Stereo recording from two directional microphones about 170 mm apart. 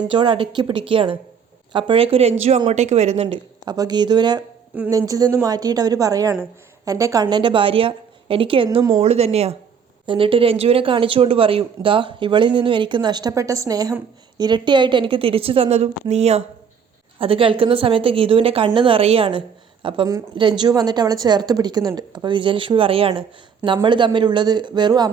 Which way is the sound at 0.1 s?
30° right (ahead or behind).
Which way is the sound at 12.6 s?
30° right (ahead or behind).